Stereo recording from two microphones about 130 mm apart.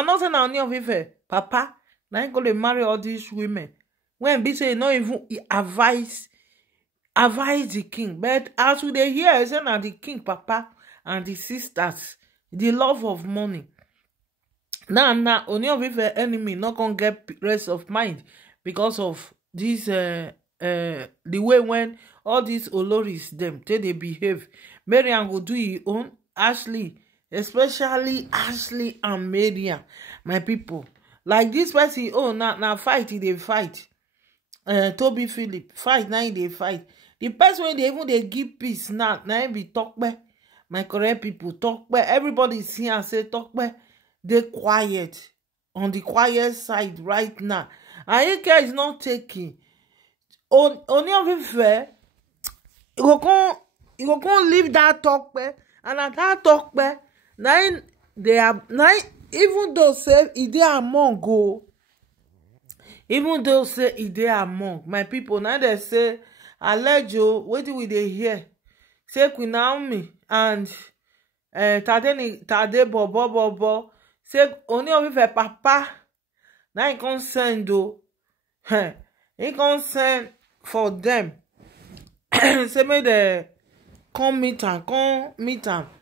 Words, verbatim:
not say na Ooni of Ife papa na go dey marry all these women when be say no even advise advise the king. But as we dey hear say na the king papa and the sisters, the love of money. Now now Ooni of Ife enemy not gonna get rest of mind because of this uh uh the way when all these oloris them till they behave. Mariam go do his own, Ashley, especially Ashley and Mariam, my people. Like this person, oh now now fight they fight. Uh Toby Philip fight now they fight. The person when they even they give peace now now be talk back. My correct people talk back. Everybody see and say talk back. They quiet on the quiet side right now. And Ike is not taking. Ooni of Ife, you go come, you go come leave that talk back, and at that talk back, now they are now even though say it they among go, even though say it they among my people now they say Alejo, what do we they hear? Say Queen Naomi and uh, Tade Tade Bobo Bobo. Say Ooni of Ife papa now he can send do he can send for them say make they come meet am come meet am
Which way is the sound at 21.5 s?
10° right (ahead or behind).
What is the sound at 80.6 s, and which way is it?
Speech, centre (ahead or behind).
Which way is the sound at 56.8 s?
20° right (ahead or behind).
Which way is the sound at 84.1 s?
35° right (ahead or behind).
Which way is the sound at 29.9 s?
20° right (ahead or behind).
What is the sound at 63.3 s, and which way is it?
Speech, 10° right (ahead or behind).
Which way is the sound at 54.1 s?
20° right (ahead or behind).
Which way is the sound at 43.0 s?
20° right (ahead or behind).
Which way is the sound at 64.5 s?
15° right (ahead or behind).